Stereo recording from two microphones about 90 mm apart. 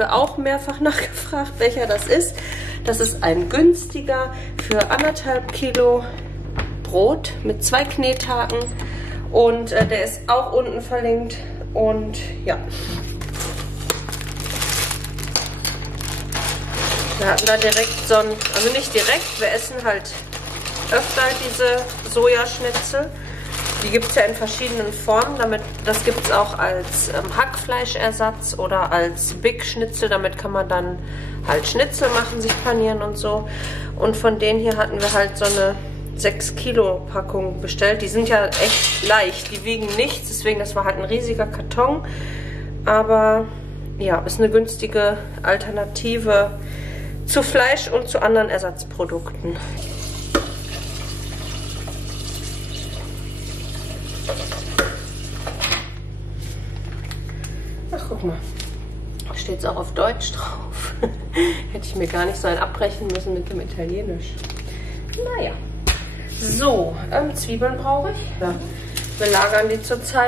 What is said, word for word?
Auch mehrfach nachgefragt, welcher das ist. Das ist ein günstiger für anderthalb Kilo Brot mit zwei Knethaken und äh, der ist auch unten verlinkt und ja. Wir hatten da direkt so ein, also nicht direkt, wir essen halt öfter diese Sojaschnitzel. Die gibt es ja in verschiedenen Formen. Damit, das gibt es auch als ähm, Hackfleischersatz oder als Big Schnitzel. Damit kann man dann halt Schnitzel machen, sich panieren und so. Und von denen hier hatten wir halt so eine sechs Kilo Packung bestellt. Die sind ja echt leicht, die wiegen nichts. Deswegen, das war halt ein riesiger Karton. Aber ja, ist eine günstige Alternative zu Fleisch und zu anderen Ersatzprodukten. Ach, guck mal. Da steht es auch auf Deutsch drauf. Hätte ich mir gar nicht so ein abbrechen müssen mit dem Italienisch. Naja. So, ähm, Zwiebeln brauche ich. Ja. Wir lagern die zurzeit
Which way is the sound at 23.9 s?
15° left (ahead or behind).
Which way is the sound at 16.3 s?
15° left (ahead or behind).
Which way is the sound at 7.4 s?
20° right (ahead or behind).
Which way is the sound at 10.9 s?
10° right (ahead or behind).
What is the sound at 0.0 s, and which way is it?
A woman's voice, 5° right (ahead or behind).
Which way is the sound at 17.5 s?
10° left (ahead or behind).